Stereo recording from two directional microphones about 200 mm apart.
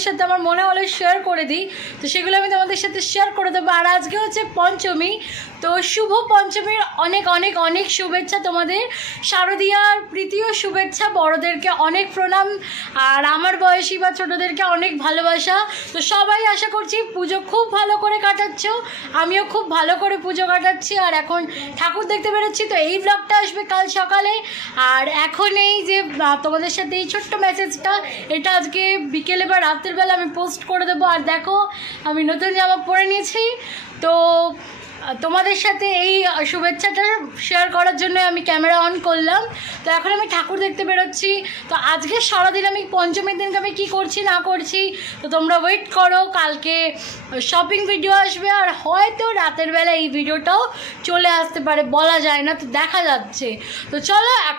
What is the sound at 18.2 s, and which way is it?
A woman's voice, 20° right (ahead or behind).